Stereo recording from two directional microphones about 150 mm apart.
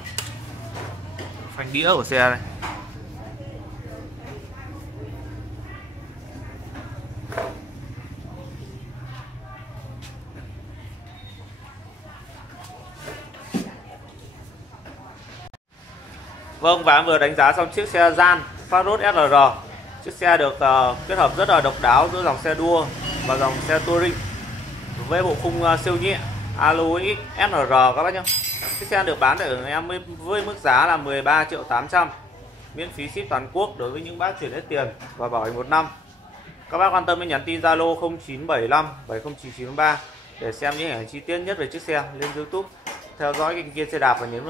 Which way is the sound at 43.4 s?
5° right (ahead or behind).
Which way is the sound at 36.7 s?
Centre (ahead or behind).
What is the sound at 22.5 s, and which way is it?
Speech, 5° right (ahead or behind).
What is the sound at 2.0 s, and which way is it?
Speech, 10° right (ahead or behind).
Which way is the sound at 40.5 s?
5° right (ahead or behind).